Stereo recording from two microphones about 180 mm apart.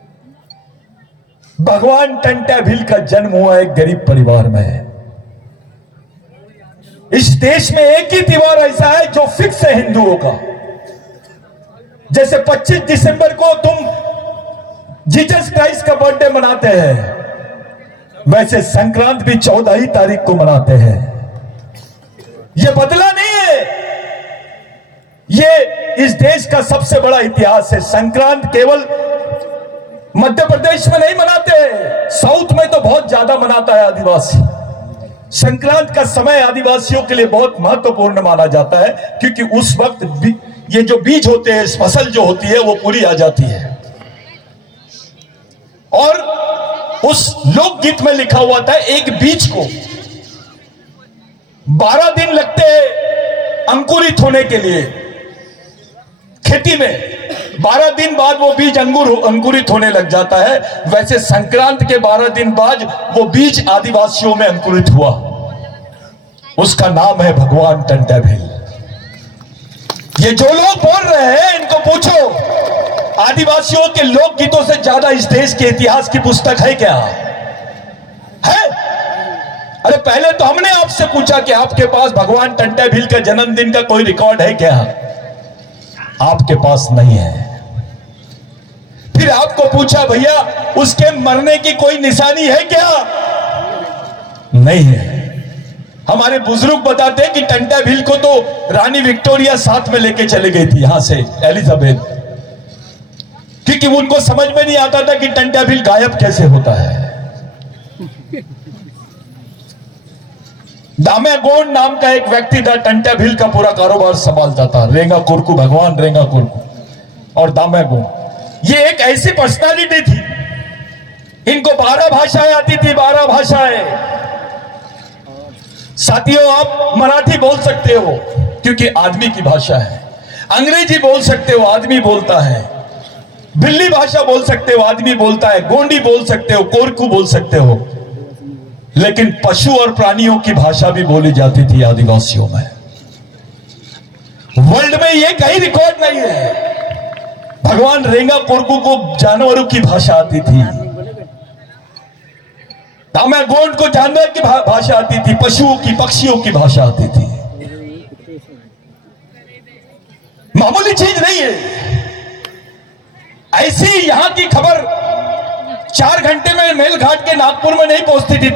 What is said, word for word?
भगवान टंटा भील का जन्म हुआ एक गरीब परिवार में। इस देश में एक ही त्योहार ऐसा है जो फिक्स है हिंदुओं का। जैसे पच्चीस दिसंबर को तुम जीसस क्राइस्ट का बर्थडे मनाते हैं, वैसे संक्रांत भी चौदह ही तारीख को मनाते हैं। यह बदला नहीं है, ये इस देश का सबसे बड़ा इतिहास है। संक्रांत केवल मध्य प्रदेश में नहीं मनाते, साउथ में तो बहुत ज्यादा मनाता है आदिवासी। संक्रांत का समय आदिवासियों के लिए बहुत महत्वपूर्ण माना जाता है, क्योंकि उस वक्त ये जो बीज होते हैं, फसल जो होती है वो पूरी आ जाती है। और उस लोकगीत में लिखा हुआ था, एक बीज को बारह दिन लगते हैं अंकुरित होने के लिए। खेती में बारह दिन बाद वो बीज अंकुर अंकुरित होने लग जाता है, वैसे संक्रांत के बारह दिन बाद वो बीज आदिवासियों में अंकुरित हुआ। उसका नाम है भगवान टंटा भील। ये जो लोग बोल रहे हैं इनको पूछो, आदिवासियों के लोकगीतों से ज्यादा इस देश के इतिहास की पुस्तक है क्या? है? अरे पहले तो हमने आपसे पूछा कि आपके पास भगवान टंटा भील का जन्मदिन का कोई रिकॉर्ड है क्या? आपके पास नहीं है। फिर आपको पूछा, भैया उसके मरने की कोई निशानी है क्या? नहीं है। हमारे बुजुर्ग बताते हैं कि टंटा भील को तो रानी विक्टोरिया साथ में लेके चले गई थी यहां से, एलिजाबेथ, क्योंकि उनको समझ में नहीं आता था कि टंटा भील गायब कैसे होता है। दामेगोंड नाम का एक व्यक्ति था, टंटा भील का पूरा कारोबार संभालता था। रेंगा कुरकू, भगवान रेंगा कुरकू और दामेगोंड, ये एक ऐसी पर्सनालिटी थी, इनको बारह भाषाएं आती थी, बारह भाषाएं। साथियों, आप मराठी बोल सकते हो क्योंकि आदमी की भाषा है, अंग्रेजी बोल सकते हो, आदमी बोलता है, भिल्ली भाषा बोल सकते हो, आदमी बोलता है, गोंडी बोल सकते हो, कोरकू बोल सकते हो, लेकिन पशु और प्राणियों की भाषा भी बोली जाती थी आदिवासियों में। वर्ल्ड में ये कहीं रिकॉर्ड नहीं है। भगवान रेंगा कोरकू को जानवरों की भाषा आती थी, दामेगोंड को जानवर की भा, भाषा आती थी, पशुओं की, पक्षियों की भाषा आती थी। मामूली चीज नहीं है। ऐसी यहां की खबर चार घंटे में मेलघाट के नागपुर में नहीं पहुंचती थी।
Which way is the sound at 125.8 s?
55° left (ahead or behind).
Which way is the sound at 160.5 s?
55° left (ahead or behind).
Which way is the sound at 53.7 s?
50° left (ahead or behind).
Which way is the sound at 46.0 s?
50° left (ahead or behind).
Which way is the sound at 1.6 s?
55° left (ahead or behind).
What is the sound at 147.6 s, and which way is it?
A man's voice, 55° left (ahead or behind).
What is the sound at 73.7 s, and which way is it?
A man's voice, 55° left (ahead or behind).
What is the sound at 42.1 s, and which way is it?
A man's voice, 50° left (ahead or behind).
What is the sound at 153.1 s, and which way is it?
A man's voice, 55° left (ahead or behind).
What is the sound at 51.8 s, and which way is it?
A man's voice, 50° left (ahead or behind).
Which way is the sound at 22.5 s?
55° left (ahead or behind).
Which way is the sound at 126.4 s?
55° left (ahead or behind).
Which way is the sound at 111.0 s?
55° left (ahead or behind).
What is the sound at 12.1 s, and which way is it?
A man's voice, 55° left (ahead or behind).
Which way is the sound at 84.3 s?
55° left (ahead or behind).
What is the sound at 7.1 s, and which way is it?
A man's voice, 55° left (ahead or behind).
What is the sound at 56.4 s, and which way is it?
A man's voice, 50° left (ahead or behind).